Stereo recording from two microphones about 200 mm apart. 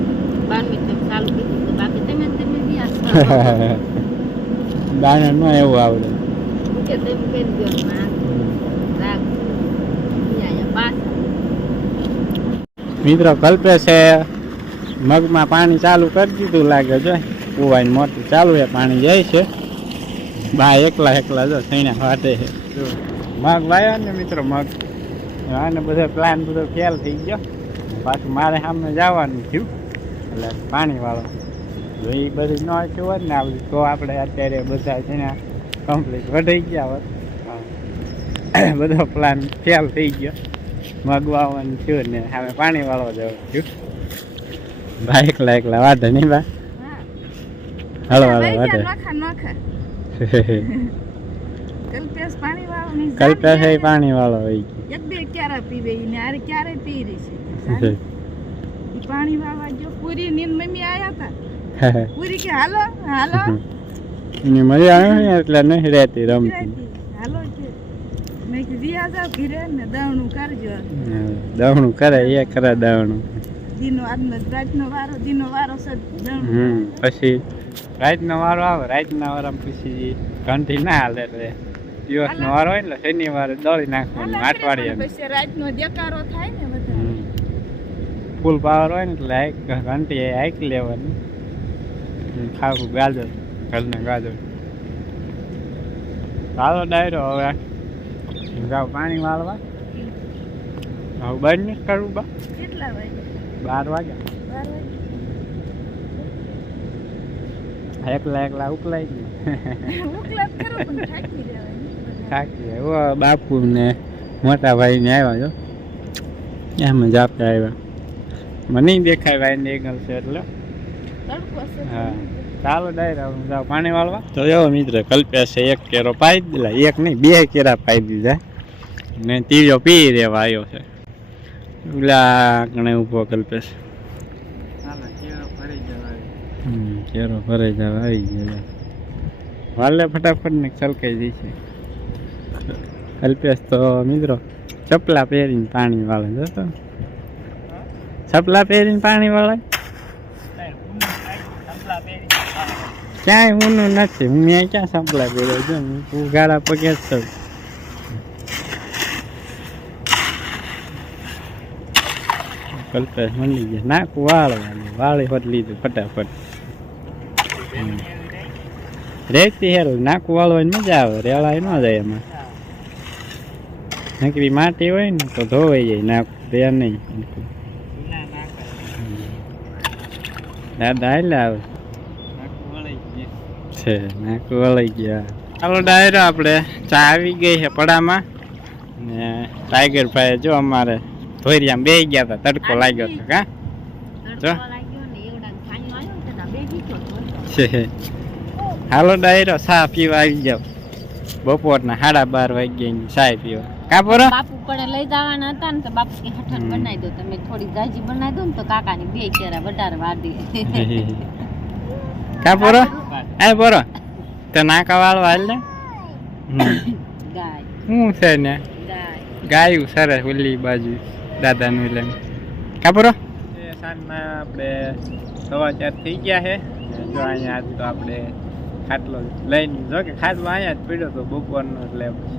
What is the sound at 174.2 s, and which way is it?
Speech, 5° right (ahead or behind).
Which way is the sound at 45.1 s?
5° right (ahead or behind).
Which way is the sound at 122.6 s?
Centre (ahead or behind).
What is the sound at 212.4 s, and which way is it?
Speech, centre (ahead or behind).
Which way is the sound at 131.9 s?
5° right (ahead or behind).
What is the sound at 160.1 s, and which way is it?
Single-lens reflex camera, centre (ahead or behind).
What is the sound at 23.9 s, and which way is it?
Speech, 10° left (ahead or behind).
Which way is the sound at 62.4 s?
10° right (ahead or behind).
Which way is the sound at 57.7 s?
5° right (ahead or behind).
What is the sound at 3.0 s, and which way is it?
Speech, 15° right (ahead or behind).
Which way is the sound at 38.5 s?
10° left (ahead or behind).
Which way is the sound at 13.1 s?
5° right (ahead or behind).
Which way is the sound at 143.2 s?
15° right (ahead or behind).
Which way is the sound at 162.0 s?
Centre (ahead or behind).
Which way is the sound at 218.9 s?
25° right (ahead or behind).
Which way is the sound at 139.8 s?
20° right (ahead or behind).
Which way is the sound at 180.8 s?
5° right (ahead or behind).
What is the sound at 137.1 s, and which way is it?
Speech, 20° right (ahead or behind).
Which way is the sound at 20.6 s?
30° right (ahead or behind).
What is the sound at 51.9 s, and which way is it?
Speech, 10° right (ahead or behind).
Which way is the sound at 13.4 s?
20° right (ahead or behind).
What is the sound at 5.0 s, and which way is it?
Speech, 20° right (ahead or behind).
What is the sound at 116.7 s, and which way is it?
Speech, 15° right (ahead or behind).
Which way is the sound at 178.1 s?
30° left (ahead or behind).